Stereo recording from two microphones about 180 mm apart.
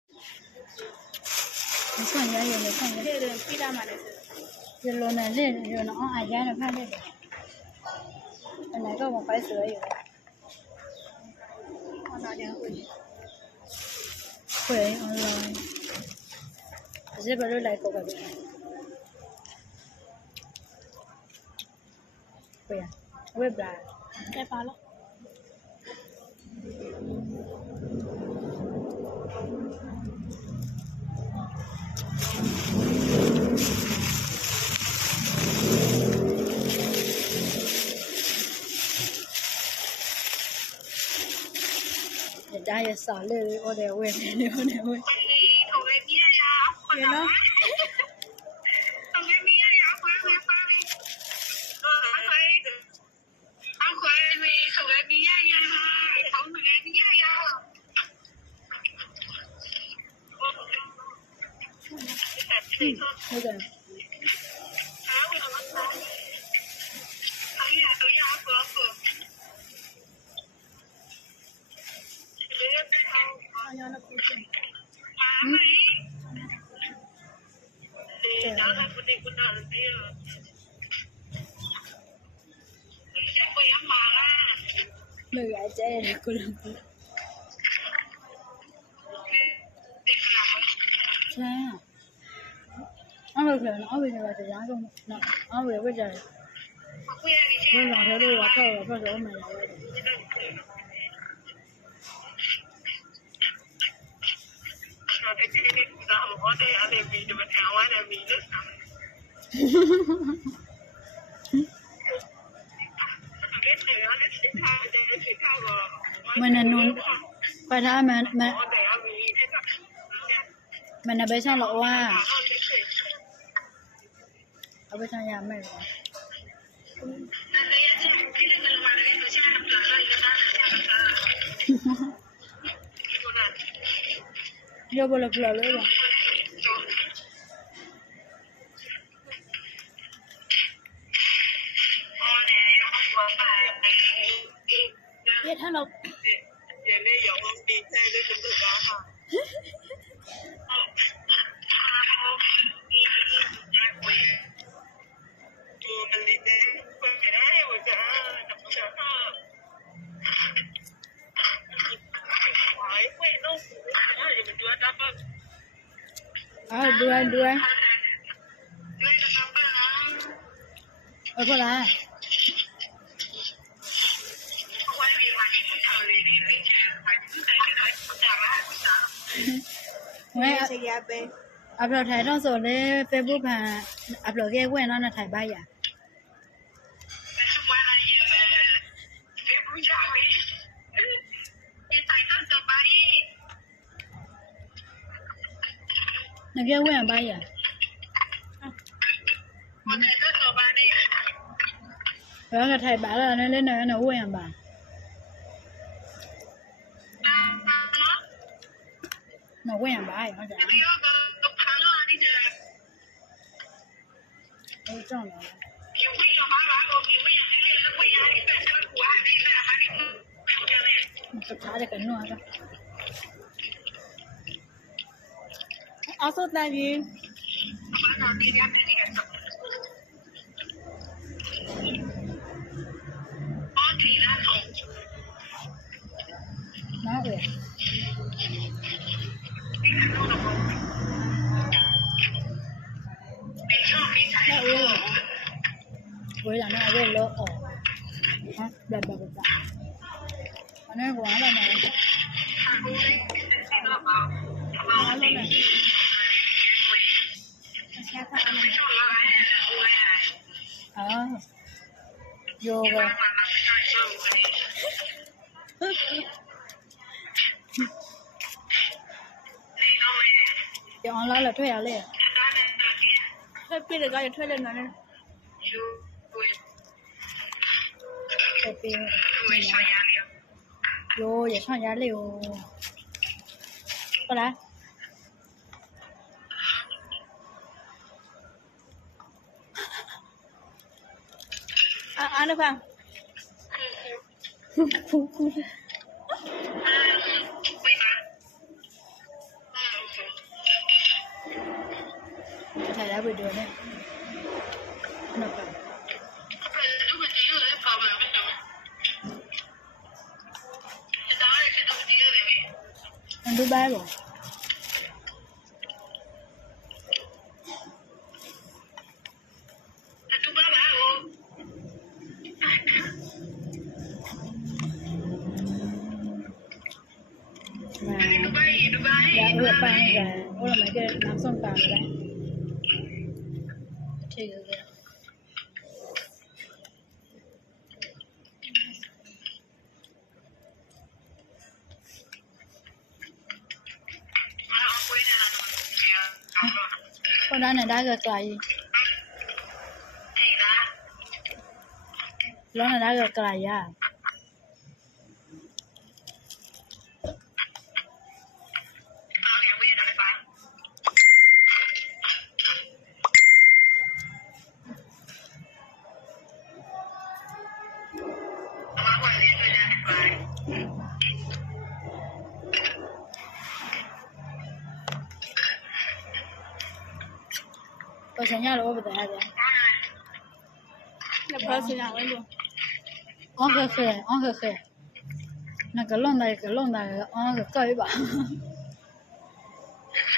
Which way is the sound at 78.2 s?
25° left (ahead or behind).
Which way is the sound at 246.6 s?
20° left (ahead or behind).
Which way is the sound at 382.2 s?
20° left (ahead or behind).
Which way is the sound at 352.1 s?
20° left (ahead or behind).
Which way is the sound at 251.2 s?
20° left (ahead or behind).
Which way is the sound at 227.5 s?
25° left (ahead or behind).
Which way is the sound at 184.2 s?
5° right (ahead or behind).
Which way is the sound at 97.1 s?
25° left (ahead or behind).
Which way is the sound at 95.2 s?
25° left (ahead or behind).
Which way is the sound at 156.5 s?
20° left (ahead or behind).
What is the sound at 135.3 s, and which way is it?
Radio, 25° left (ahead or behind).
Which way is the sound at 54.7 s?
25° left (ahead or behind).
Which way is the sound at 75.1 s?
25° left (ahead or behind).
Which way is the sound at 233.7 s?
25° left (ahead or behind).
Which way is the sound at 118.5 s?
25° left (ahead or behind).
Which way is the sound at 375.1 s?
20° left (ahead or behind).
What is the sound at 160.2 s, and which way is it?
Frog, 25° left (ahead or behind).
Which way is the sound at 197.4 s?
20° left (ahead or behind).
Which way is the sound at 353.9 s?
20° left (ahead or behind).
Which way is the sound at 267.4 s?
20° left (ahead or behind).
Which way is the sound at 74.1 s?
25° left (ahead or behind).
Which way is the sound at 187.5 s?
20° left (ahead or behind).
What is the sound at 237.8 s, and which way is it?
Music, 25° left (ahead or behind).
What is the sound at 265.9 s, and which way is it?
Speech, 20° left (ahead or behind).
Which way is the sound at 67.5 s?
25° left (ahead or behind).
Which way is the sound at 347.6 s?
10° right (ahead or behind).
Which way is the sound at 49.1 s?
25° left (ahead or behind).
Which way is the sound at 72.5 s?
25° left (ahead or behind).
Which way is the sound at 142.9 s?
25° left (ahead or behind).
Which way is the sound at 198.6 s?
Centre (ahead or behind).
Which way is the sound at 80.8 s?
25° left (ahead or behind).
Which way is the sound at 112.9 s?
25° left (ahead or behind).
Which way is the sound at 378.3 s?
20° left (ahead or behind).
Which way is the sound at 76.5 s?
25° left (ahead or behind).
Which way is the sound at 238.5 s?
25° left (ahead or behind).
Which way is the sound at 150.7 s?
25° left (ahead or behind).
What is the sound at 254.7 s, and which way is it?
Television, 20° left (ahead or behind).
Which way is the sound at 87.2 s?
25° left (ahead or behind).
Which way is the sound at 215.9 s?
25° left (ahead or behind).